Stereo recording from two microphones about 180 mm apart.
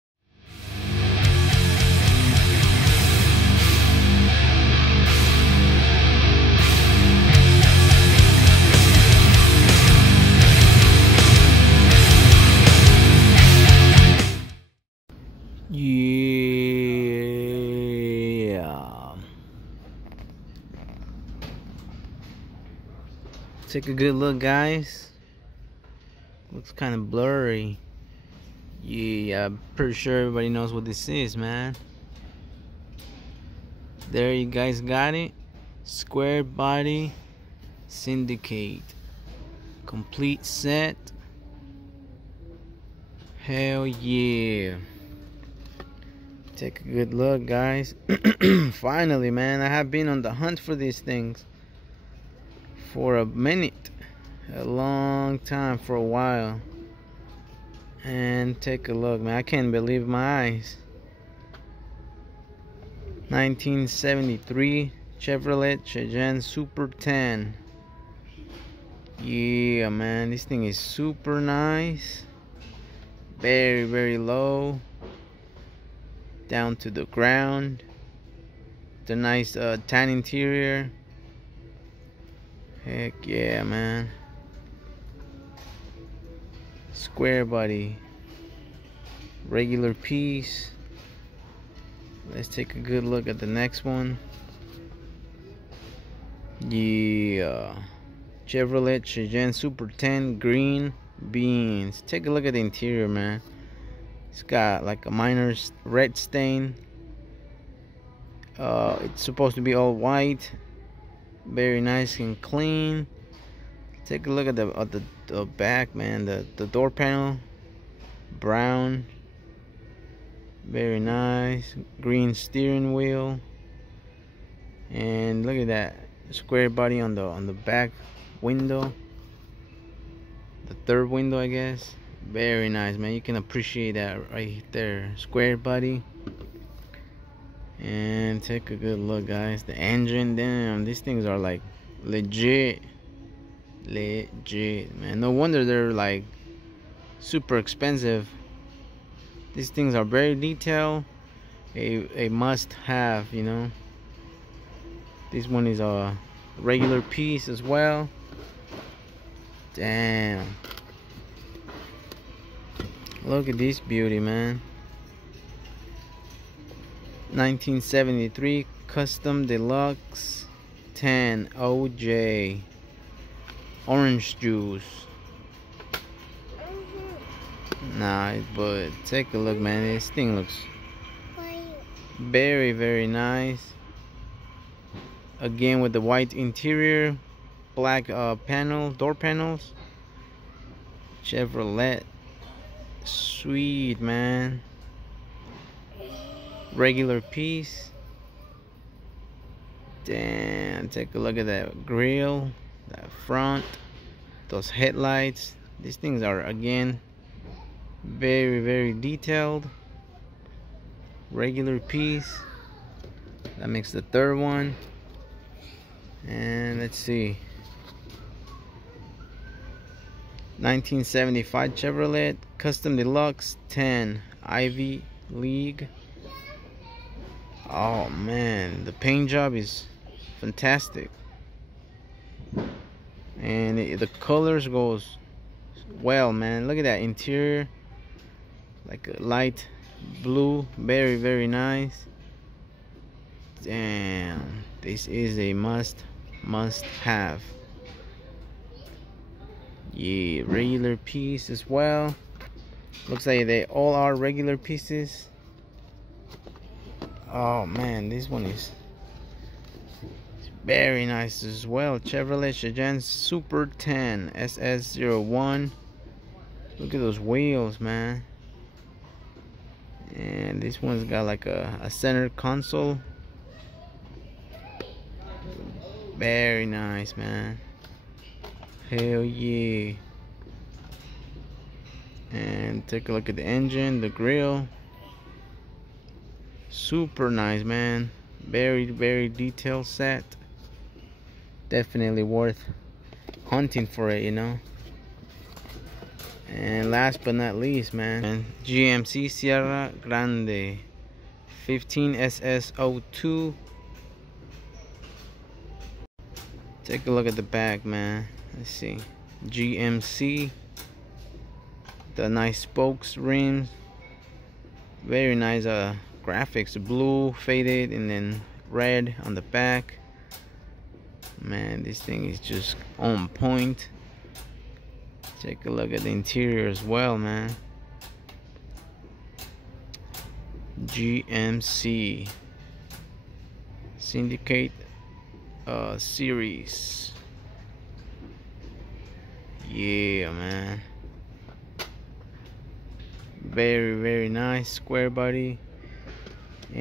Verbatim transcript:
Yeah. Take a good look, guys. Looks kind of blurry. Yeah, I'm pretty sure everybody knows what this is, man. There, you guys got it. Square body Syndicate. Complete set. Hell yeah. Take a good look, guys. Finally, man, I have been on the hunt for these things for a minute, a long time, for a while. And take a look, man. I can't believe my eyes. nineteen seventy-three Chevrolet Cheyenne Super ten. Yeah, man, this thing is super nice. Very, very low, down to the ground. The nice uh, tan interior. Heck yeah, man. Square body, regular piece. Let's take a good look at the next one. Yeah, Chevrolet Cheyenne Super ten green beans. Take a look at the interior, man. It's got like a minor red stain. Uh, it's supposed to be all white. Very nice and clean. Take a look at the at the, the back, man. The the door panel, brown. Very nice. Green steering wheel. And look at that square body on the on the back window. The third window, I guess. Very nice, man. You can appreciate that right there. Square body. And take a good look, guys. The engine, damn, these things are like legit. Legit, man. No wonder they're like super expensive. These things are very detailed. A, a must have, you know. This one is a regular piece as well. Damn. Look at this beauty, man. nineteen seventy-three Custom Deluxe ten O J. Orange juice. Nah, but take a look, man. This thing looks very, very nice. Again, with the white interior, black uh, panel, door panels. Chevrolet. Sweet, man. Regular piece. Damn, take a look at that grill, that front, those headlights. These things are, again, very, very detailed. Regular piece. That makes the third one. And let's see, nineteen seventy-five Chevrolet Custom Deluxe ten Ivy League. Oh man, the paint job is fantastic, and it, the colors goes well, man. Look at that interior, like a light blue, very, very nice. Damn, this is a must must have. Yeah, regular piece as well. Looks like they all are regular pieces. Oh man, this one is very nice as well. Chevrolet Cheyenne Super ten S S zero one. Look at those wheels, man. And this one's got like a, a center console. Very nice, man. Hell yeah. And take a look at the engine, the grill. Super nice, man. Very, very detailed set. Definitely worth hunting for it, you know. And last but not least, man, G M C Sierra Grande fifteen S S zero two. Take a look at the back, man. Let's see. G M C. The nice spokes, rims. Very nice uh, graphics. Blue faded and then red on the back. Man, this thing is just on point. Take a look at the interior as well, man. G M C Syndicate uh, series. Yeah, man. Very, very nice. Square body.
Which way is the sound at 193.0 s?
5° left (ahead or behind).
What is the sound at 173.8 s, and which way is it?
Speech, 5° left (ahead or behind).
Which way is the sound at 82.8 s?
10° left (ahead or behind).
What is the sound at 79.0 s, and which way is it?
Speech, 5° left (ahead or behind).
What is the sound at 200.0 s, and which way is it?
Speech, 10° left (ahead or behind).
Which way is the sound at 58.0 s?
5° left (ahead or behind).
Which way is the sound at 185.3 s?
10° left (ahead or behind).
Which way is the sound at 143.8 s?
5° left (ahead or behind).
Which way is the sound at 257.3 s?
10° left (ahead or behind).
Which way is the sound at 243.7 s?
5° left (ahead or behind).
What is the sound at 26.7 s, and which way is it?
Speech, 5° right (ahead or behind).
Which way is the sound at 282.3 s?
10° left (ahead or behind).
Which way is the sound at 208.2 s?
5° left (ahead or behind).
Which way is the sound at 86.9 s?
10° left (ahead or behind).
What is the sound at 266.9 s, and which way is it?
Speech, 5° left (ahead or behind).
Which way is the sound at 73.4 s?
5° left (ahead or behind).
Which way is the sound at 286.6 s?
10° left (ahead or behind).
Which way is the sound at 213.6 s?
10° left (ahead or behind).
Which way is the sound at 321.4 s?
10° left (ahead or behind).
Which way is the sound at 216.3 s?
10° left (ahead or behind).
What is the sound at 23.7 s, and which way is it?
Speech, centre (ahead or behind).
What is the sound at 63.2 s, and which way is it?
Speech, 10° left (ahead or behind).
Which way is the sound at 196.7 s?
5° left (ahead or behind).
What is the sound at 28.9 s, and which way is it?
Speech, 5° right (ahead or behind).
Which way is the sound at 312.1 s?
5° left (ahead or behind).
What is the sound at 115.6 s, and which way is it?
Speech, centre (ahead or behind).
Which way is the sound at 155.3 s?
10° left (ahead or behind).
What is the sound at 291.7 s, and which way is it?
Speech, 15° left (ahead or behind).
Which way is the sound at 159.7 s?
10° left (ahead or behind).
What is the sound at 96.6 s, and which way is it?
Speech, 5° left (ahead or behind).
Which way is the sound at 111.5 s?
5° left (ahead or behind).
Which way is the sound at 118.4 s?
5° left (ahead or behind).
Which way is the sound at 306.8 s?
Centre (ahead or behind).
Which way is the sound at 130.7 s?
Centre (ahead or behind).